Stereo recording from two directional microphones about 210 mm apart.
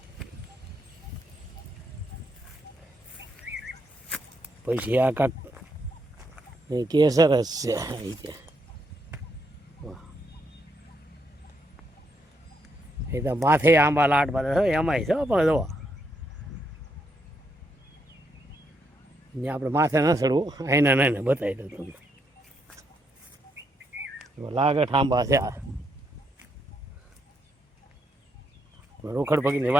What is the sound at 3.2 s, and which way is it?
Bird, 60° right (ahead or behind).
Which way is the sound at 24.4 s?
25° right (ahead or behind).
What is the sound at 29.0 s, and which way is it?
Speech, 15° right (ahead or behind).